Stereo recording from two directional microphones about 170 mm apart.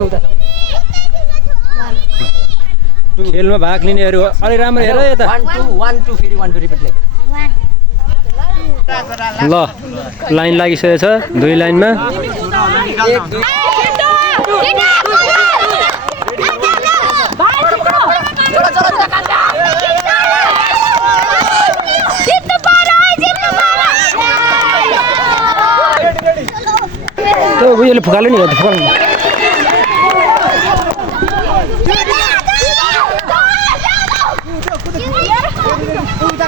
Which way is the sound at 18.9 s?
10° right (ahead or behind).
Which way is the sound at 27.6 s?
45° right (ahead or behind).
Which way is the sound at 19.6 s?
25° right (ahead or behind).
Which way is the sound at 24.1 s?
15° right (ahead or behind).